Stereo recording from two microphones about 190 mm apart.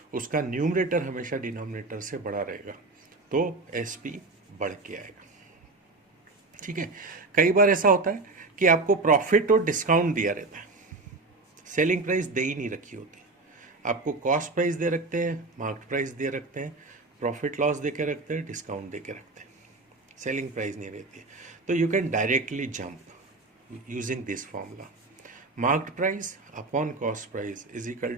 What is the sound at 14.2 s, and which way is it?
Speech, 45° right (ahead or behind).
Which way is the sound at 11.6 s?
40° right (ahead or behind).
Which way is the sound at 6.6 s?
45° right (ahead or behind).